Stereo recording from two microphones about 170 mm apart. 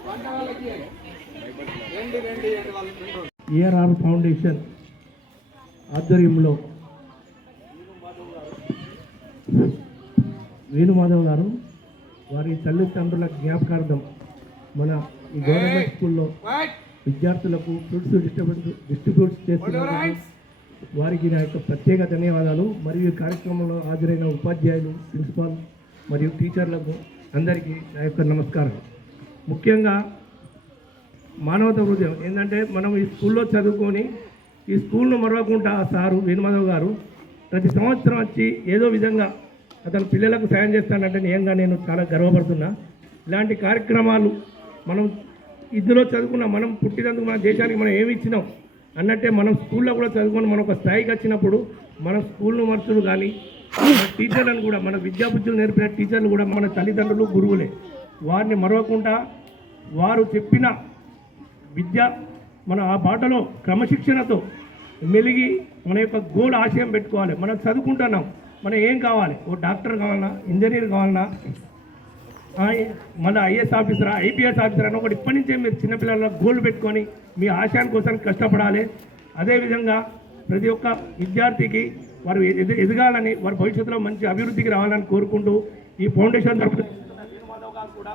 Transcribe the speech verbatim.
ARR foundation ఆధ్వర్యంలో వేణుమాధవ్ గారు వారి తల్లిదండ్రుల జ్ఞాపకార్థం మన ఈ గవర్నమెంట్ స్కూల్లో విద్యార్థులకు ఫ్రూట్స్ డిస్ట్రిబ్యూట్ డిస్ట్రిబ్యూట్ చేస్తున్నారు. వారికి నా యొక్క ప్రత్యేక ధన్యవాదాలు. మరియు ఈ కార్యక్రమంలో హాజరైన ఉపాధ్యాయులు, ప్రిన్సిపాల్ మరియు టీచర్లకు అందరికీ నా యొక్క నమస్కారం. ముఖ్యంగా మానవతా హృదయం ఏంటంటే మనం ఈ స్కూల్లో చదువుకొని ఈ స్కూల్ను మరవకుండా సారు వేణుమాధవ్ గారు ప్రతి సంవత్సరం వచ్చి ఏదో విధంగా అతను పిల్లలకు సాయం చేస్తానంటే నిజంగా నేను చాలా గర్వపడుతున్నా. ఇలాంటి కార్యక్రమాలు మనం ఇందులో చదువుకున్న మనం పుట్టినందుకు మన దేశానికి మనం ఏమి ఇచ్చినాం అన్నట్టే మనం స్కూల్లో కూడా చదువుకొని మనం ఒక స్థాయికి వచ్చినప్పుడు మన స్కూల్ను మనుషులు కానీ మన టీచర్లను కూడా మన విద్యాబుద్ధులు నేర్పిన టీచర్లు కూడా మన తల్లిదండ్రులు, గురువులే. వారిని మరవకుండా వారు చెప్పిన విద్య మన ఆ బాటలో క్రమశిక్షణతో మెలిగి మన యొక్క గోల్ ఆశయం పెట్టుకోవాలి. మనం చదువుకుంటున్నాం, మనం ఏం కావాలి? ఓ డాక్టర్ కావాలన్నా, ఇంజనీర్ కావాలన్నా, మళ్ళీ ఐఏఎస్ ఆఫీసరా, ఐపీఎస్ ఆఫీసర్ అని ఒకటి ఇప్పటి నుంచే మీరు చిన్నపిల్లల గోల్ పెట్టుకొని మీ ఆశయాని కోసం కష్టపడాలి. అదేవిధంగా ప్రతి ఒక్క విద్యార్థికి వారు ఎదు ఎదగాలని వారి భవిష్యత్తులో మంచి అభివృద్ధికి రావాలని కోరుకుంటూ ఈ ఫౌండేషన్ తరఫున కూడా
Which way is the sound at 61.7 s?
50° left (ahead or behind).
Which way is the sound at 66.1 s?
50° left (ahead or behind).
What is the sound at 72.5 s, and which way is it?
A man's voice, 50° left (ahead or behind).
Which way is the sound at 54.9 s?
60° left (ahead or behind).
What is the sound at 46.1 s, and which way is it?
A man's voice, 55° left (ahead or behind).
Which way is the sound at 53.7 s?
Centre (ahead or behind).